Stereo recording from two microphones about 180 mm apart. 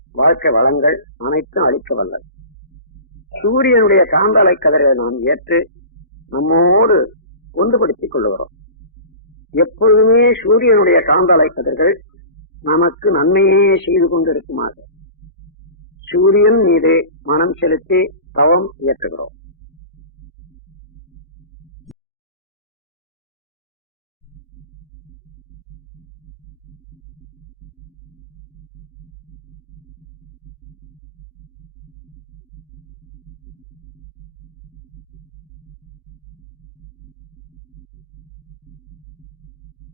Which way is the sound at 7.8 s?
55° left (ahead or behind).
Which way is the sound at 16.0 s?
60° left (ahead or behind).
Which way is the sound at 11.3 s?
65° left (ahead or behind).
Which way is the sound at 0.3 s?
60° left (ahead or behind).